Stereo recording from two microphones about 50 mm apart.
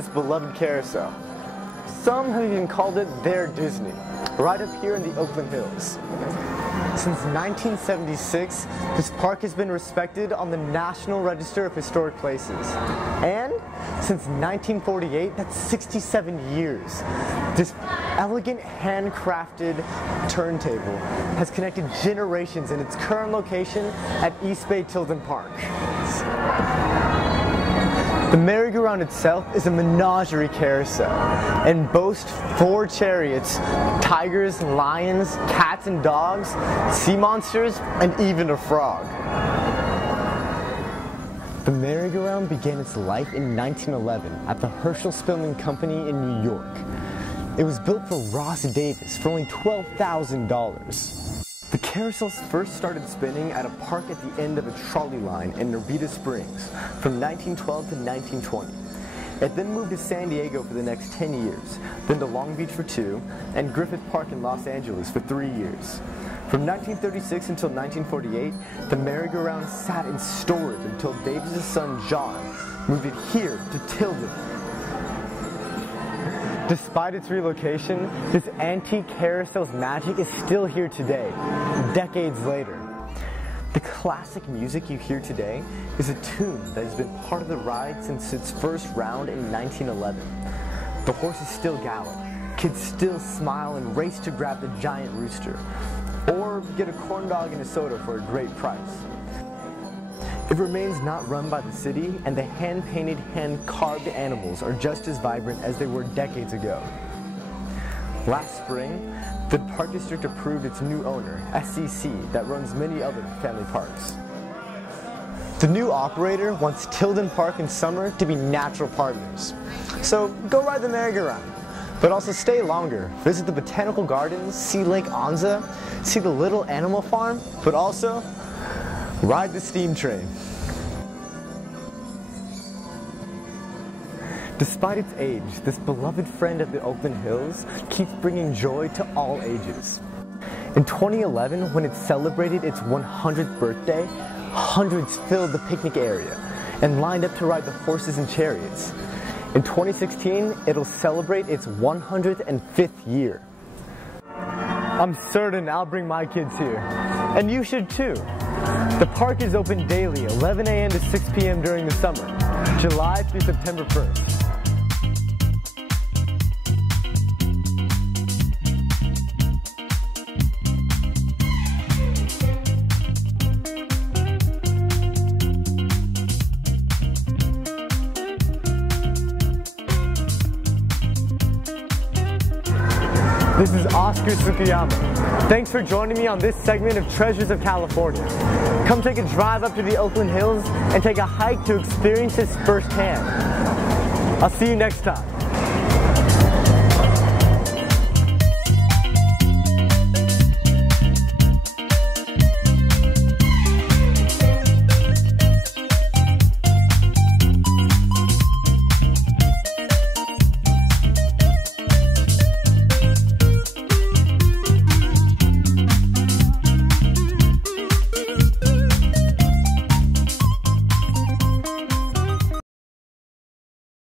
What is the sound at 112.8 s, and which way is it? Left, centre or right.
Speech, centre.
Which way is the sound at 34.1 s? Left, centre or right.
Left.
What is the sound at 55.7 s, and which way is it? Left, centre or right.
Speech, left.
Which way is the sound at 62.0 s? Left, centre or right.
Centre.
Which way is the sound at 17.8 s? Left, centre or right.
Centre.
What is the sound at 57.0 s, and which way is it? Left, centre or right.
Speech, left.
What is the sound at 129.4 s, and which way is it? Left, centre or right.
A man's voice, centre.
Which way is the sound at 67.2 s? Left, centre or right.
Centre.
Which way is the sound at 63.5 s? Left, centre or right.
Left.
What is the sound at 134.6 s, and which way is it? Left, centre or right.
Speech, left.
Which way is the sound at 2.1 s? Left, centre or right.
Right.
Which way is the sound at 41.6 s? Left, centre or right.
Left.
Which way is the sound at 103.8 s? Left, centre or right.
Centre.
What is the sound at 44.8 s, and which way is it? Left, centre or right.
Speech, left.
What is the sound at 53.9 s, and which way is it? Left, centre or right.
Speech, left.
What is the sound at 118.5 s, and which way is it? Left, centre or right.
A man's voice, centre.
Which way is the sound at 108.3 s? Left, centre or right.
Centre.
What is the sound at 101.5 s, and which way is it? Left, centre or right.
Speech, centre.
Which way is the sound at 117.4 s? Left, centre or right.
Centre.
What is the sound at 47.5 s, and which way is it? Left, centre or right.
Speech, centre.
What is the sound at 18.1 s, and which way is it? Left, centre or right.
A woman's voice, centre.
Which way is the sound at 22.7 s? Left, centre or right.
Centre.